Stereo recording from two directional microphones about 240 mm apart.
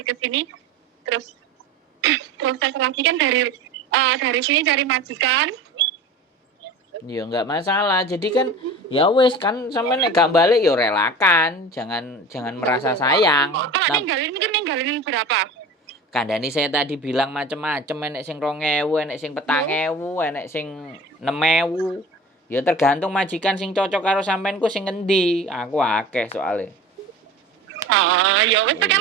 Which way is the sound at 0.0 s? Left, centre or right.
Right.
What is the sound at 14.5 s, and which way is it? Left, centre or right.
Speech, right.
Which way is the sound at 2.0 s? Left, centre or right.
Right.